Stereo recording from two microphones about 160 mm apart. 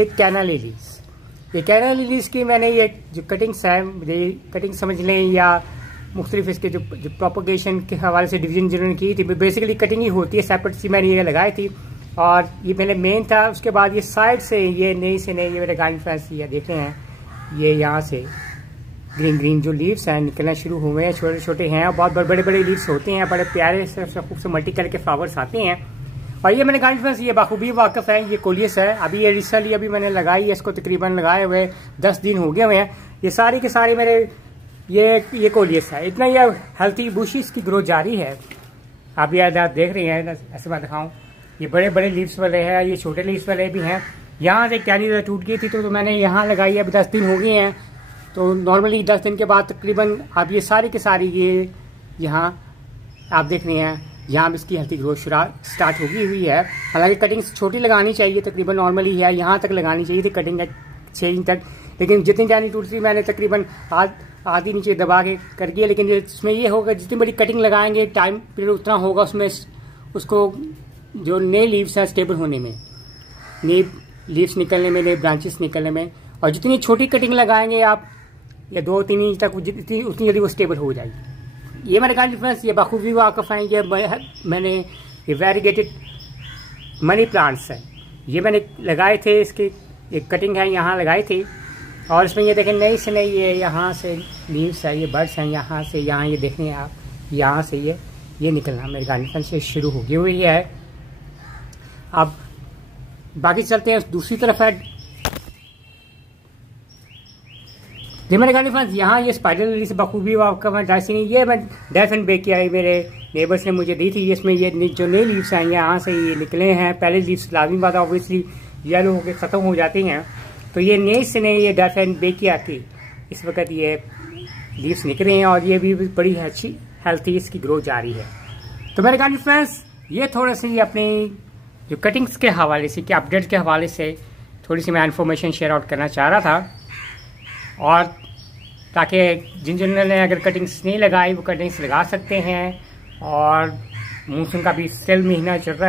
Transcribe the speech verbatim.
एक कैना लिलीज, ये कैना लिलीज की मैंने ये जो कटिंग्स है, मुझे कटिंग समझ लें या मुख्तलिफ इसके जो जो प्रोपोगेशन के हवाले से डिवीजन जिन्होंने की थी, बेसिकली कटिंग ही होती है, सेपरेट सी मैंने ये लगाई थी और ये पहले मेन था। उसके बाद ये साइड से ये नई से नई ये मेरे गार्डन फ्रेंड्स ये देख रहे हैं, ये यहाँ से ग्रीन ग्रीन जो लीव्स हैं निकलना शुरू हुए हैं, छोटे छोटे हैं और बहुत बड़े बड़े बड़े लीव्स होते हैं, बड़े प्यारे से खूब से मल्टी कलर के फ्लावर्स आते हैं। और ये मैंने गार्डन फ्रेंड्स ये बाखूबी वाकिफ है, ये कोलियस है, अभी ये रिसेंटली अभी मैंने लगाई है, इसको तकरीबन लगाए हुए दस दिन हो गए हुए हैं। ये सारी के सारे मेरे ये ये कोलियस है, इतना ये हेल्थी बुश इसकी ग्रोथ जारी है। आप ये आप देख रहे हैं, ऐसे मैं दिखाऊँ, ये बड़े बड़े लीव्स वाले हैं, ये छोटे लीव्स वाले भी हैं। यहाँ से कैनी टूट गई थी तो, तो मैंने यहाँ लगाई है, अभी दस दिन हो गए हैं। तो नॉर्मली दस दिन के बाद तकरीबन आप ये सारी के सारी ये यहाँ आप देख रहे हैं, यहाँ भी इसकी हेल्थी ग्रोथ स्टार्ट होगी हुई है। हालांकि कटिंग छोटी लगानी चाहिए, तकरीबन नॉर्मली है यहाँ तक लगानी चाहिए थी कटिंग छः इंच तक, लेकिन जितनी कैनी टूट थी मैंने तकरीबन आध आधी नीचे दबा के कर दिया। लेकिन इसमें ये होगा जितनी बड़ी कटिंग लगाएंगे टाइम पीरियड उतना होगा उसमें उसको जो नए लीव्स हैं स्टेबल होने में, नए लीव्स निकलने में, नए ब्रांचेस निकलने में। और जितनी छोटी कटिंग लगाएंगे आप या दो तीन इंच तक जितनी उतनी जल्दी वो स्टेबल हो जाएगी। ये मैंने कहा डिफरेंस, ये बखूबी वाकफ है। ये मैंने ये वेरीगेटेड मनी प्लांट्स हैं, ये मैंने लगाए थे, इसकी एक कटिंग है यहाँ लगाई थी और इसमें ये देखें नई से नई ये यहाँ से लीव्स है, ये बर्ड्स हैं यहाँ से यहाँ, ये देखें आप यहाँ से ये ये निकलना मेरे गार्डन से शुरू हो गई हुई है। अब बाकी चलते हैं दूसरी तरफ है। जी मैंने कहा फ्रेंड्स यहाँ ये स्पाइडर लिली से बखूबी आपका मैं ड्राइसिंग ये मैं डेफ एंड बेक किया है, मेरे नेबर्स ने मुझे दी थी। इसमें ये जो नए लीव्स हैं यहाँ से ये निकले हैं, पहले लीव्स लाजमी बात ऑब्वियसली येलो होकर ख़त्म हो जाती हैं, तो ये नए से नए ये डेफ एंड बेक किया की इस वक्त ये लीव्स निकले हैं और ये भी बड़ी अच्छी हेल्थी इसकी ग्रोथ जारी है। तो मेरे कहा फ्रेंड्स ये थोड़ा सी अपनी जो कटिंग्स के हवाले से कि अपडेट के हवाले से थोड़ी सी मैं इन्फॉर्मेशन शेयर आउट करना चाह रहा था, और ताकि जिन जिन ने अगर कटिंग्स नहीं लगाई वो कटिंग्स लगा सकते हैं। और मौसम का भी स्टिल महीना चल रहा है।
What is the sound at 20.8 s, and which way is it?
A man's voice, 20° right (ahead or behind).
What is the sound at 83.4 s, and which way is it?
Speech, 25° right (ahead or behind).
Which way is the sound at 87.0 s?
15° right (ahead or behind).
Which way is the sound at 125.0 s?
15° right (ahead or behind).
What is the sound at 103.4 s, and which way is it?
Speech, 25° right (ahead or behind).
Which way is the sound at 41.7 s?
10° right (ahead or behind).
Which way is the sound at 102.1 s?
20° right (ahead or behind).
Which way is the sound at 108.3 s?
25° right (ahead or behind).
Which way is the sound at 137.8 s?
Centre (ahead or behind).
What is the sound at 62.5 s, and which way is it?
Speech, 20° right (ahead or behind).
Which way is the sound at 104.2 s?
25° right (ahead or behind).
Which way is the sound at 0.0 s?
25° right (ahead or behind).